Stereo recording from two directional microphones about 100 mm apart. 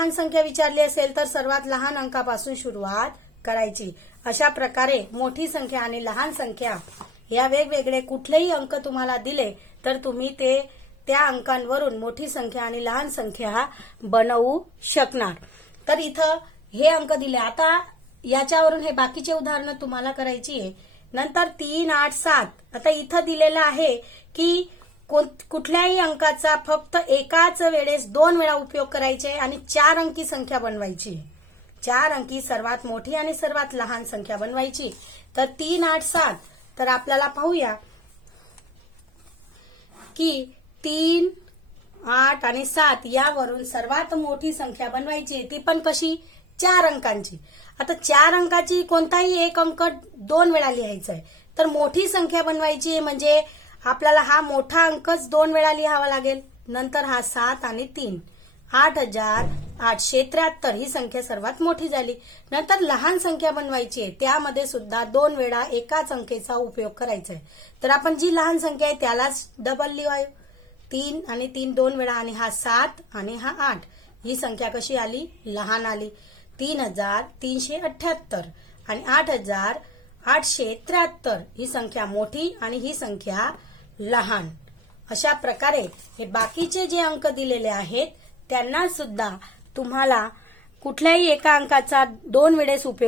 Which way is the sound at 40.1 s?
35° left (ahead or behind).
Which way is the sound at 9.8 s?
20° left (ahead or behind).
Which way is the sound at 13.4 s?
15° left (ahead or behind).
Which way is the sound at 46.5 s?
40° left (ahead or behind).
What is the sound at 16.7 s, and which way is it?
A woman's voice, 50° left (ahead or behind).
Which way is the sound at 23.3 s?
20° left (ahead or behind).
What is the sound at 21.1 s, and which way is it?
A woman's voice, 25° left (ahead or behind).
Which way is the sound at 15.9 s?
35° left (ahead or behind).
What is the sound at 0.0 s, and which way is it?
Speech, 35° left (ahead or behind).